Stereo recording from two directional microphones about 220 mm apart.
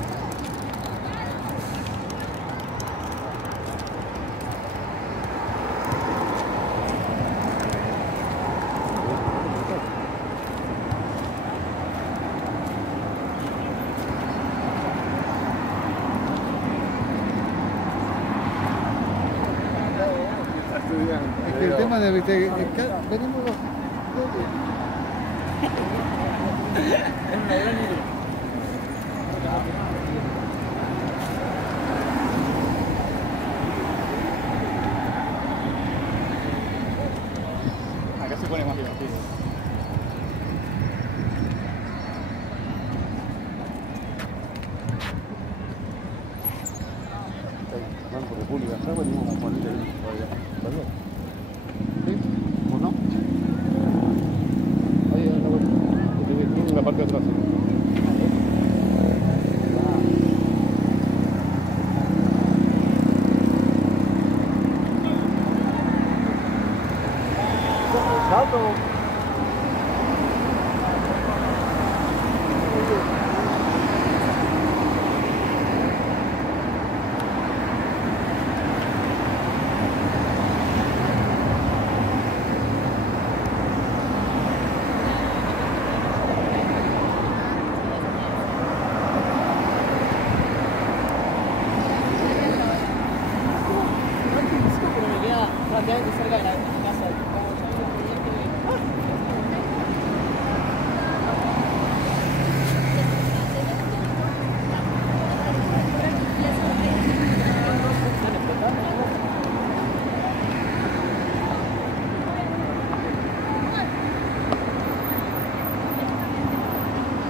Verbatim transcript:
Es que el tema de viste, venimos los acá se pone más divertido. Banco República, acá venimos a poner ¿verdad? ¿Sí? ¿O no? Ahí hay una vuelta. En la parte de atrás. ¡Salto! Relativamente cerca de la casa del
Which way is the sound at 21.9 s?
50° left (ahead or behind).